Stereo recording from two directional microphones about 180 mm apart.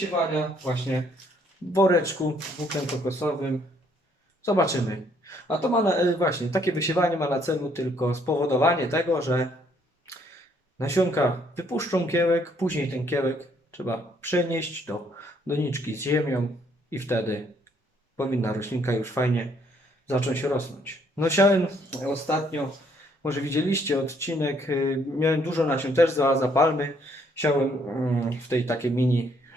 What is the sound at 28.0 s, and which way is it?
A man's voice, 15° left (ahead or behind).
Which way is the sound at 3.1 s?
15° left (ahead or behind).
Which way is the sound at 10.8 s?
15° left (ahead or behind).